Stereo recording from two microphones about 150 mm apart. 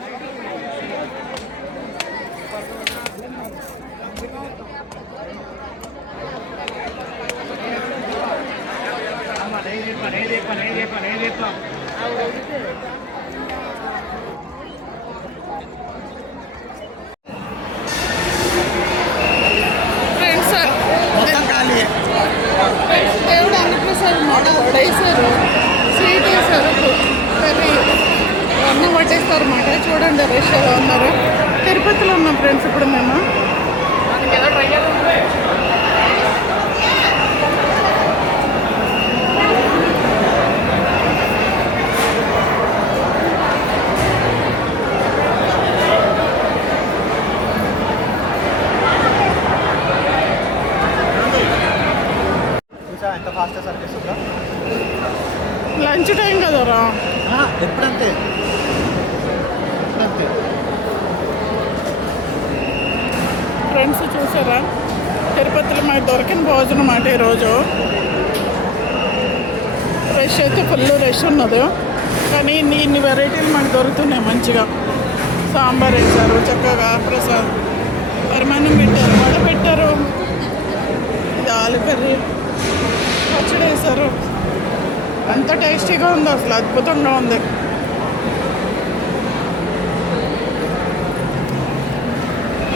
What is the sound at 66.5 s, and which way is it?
Speech, 35° left (ahead or behind).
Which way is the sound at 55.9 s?
50° left (ahead or behind).